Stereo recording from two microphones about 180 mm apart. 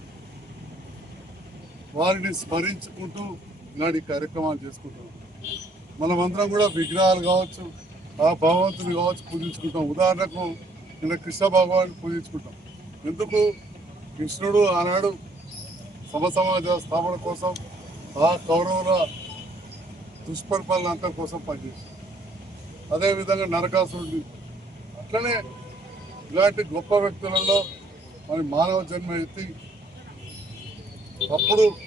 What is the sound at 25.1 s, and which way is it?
A man's voice, 25° right (ahead or behind).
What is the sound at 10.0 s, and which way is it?
A man's voice, 20° right (ahead or behind).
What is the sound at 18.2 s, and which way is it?
A man's voice, 25° right (ahead or behind).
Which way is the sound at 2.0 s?
25° right (ahead or behind).